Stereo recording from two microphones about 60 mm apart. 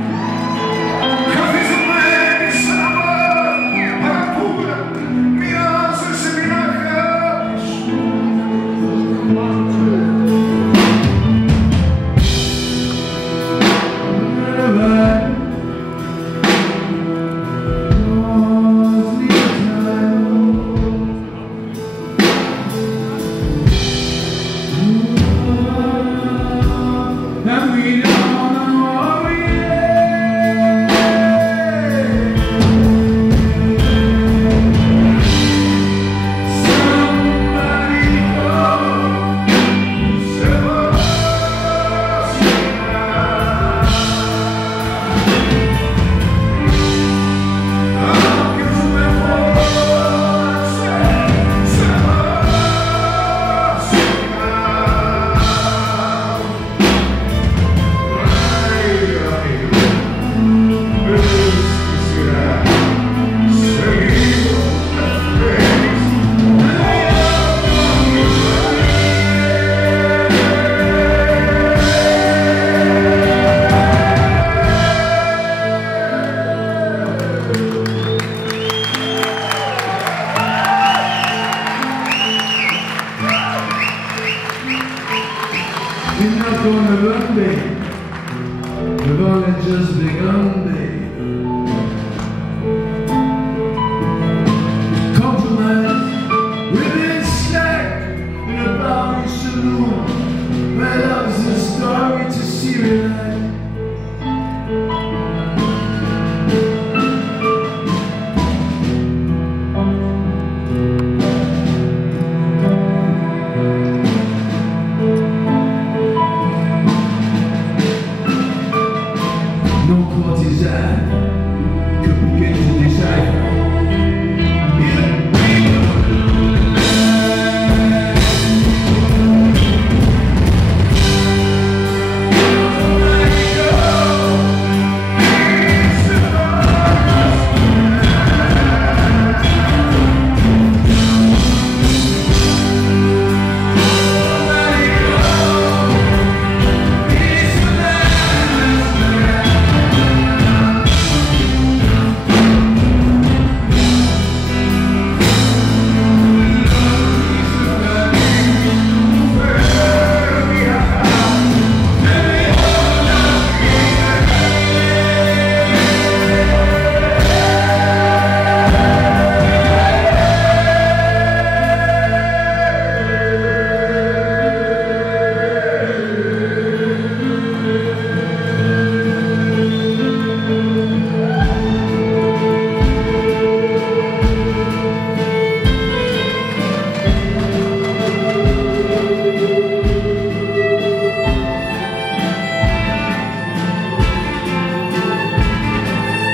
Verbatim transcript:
We're not gonna run, babe. We've only just begun, babe. Compromise, we've been slack in a Bowery saloon where love's a story to serialize. Couldn't get to decipher.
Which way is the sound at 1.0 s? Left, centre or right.
Centre.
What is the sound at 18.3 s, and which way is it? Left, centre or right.
Music, centre.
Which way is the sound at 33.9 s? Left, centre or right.
Centre.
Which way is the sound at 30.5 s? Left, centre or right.
Centre.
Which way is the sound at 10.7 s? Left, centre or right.
Centre.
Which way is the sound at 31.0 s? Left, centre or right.
Centre.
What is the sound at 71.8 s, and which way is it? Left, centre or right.
Music, centre.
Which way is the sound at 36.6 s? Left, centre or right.
Centre.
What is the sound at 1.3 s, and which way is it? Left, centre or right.
Music, centre.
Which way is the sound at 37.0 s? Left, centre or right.
Centre.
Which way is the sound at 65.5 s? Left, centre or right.
Centre.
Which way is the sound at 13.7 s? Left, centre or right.
Centre.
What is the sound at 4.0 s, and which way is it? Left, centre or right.
Music, centre.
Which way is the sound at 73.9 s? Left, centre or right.
Centre.